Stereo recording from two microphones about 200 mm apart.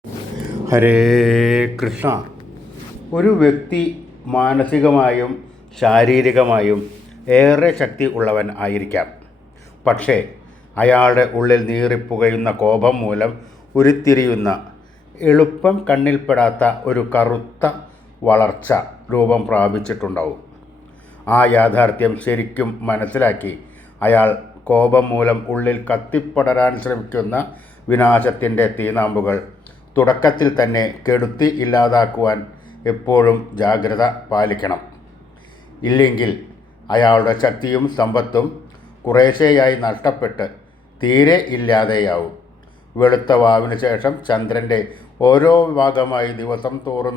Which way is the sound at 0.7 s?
10° right (ahead or behind).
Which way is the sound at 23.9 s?
10° left (ahead or behind).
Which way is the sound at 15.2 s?
5° left (ahead or behind).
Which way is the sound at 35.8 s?
25° left (ahead or behind).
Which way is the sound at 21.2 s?
10° left (ahead or behind).